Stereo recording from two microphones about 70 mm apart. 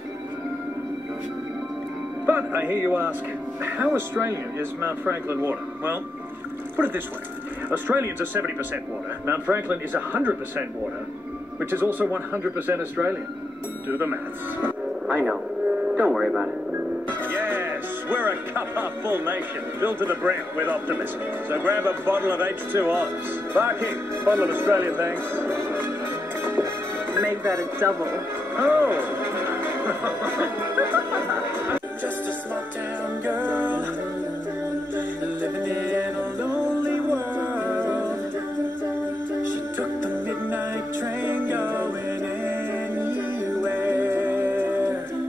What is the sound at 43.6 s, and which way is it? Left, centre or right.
Music, right.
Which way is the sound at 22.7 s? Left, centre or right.
Right.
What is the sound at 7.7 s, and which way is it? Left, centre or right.
Speech, right.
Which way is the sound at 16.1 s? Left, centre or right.
Centre.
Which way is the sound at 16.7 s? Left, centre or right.
Right.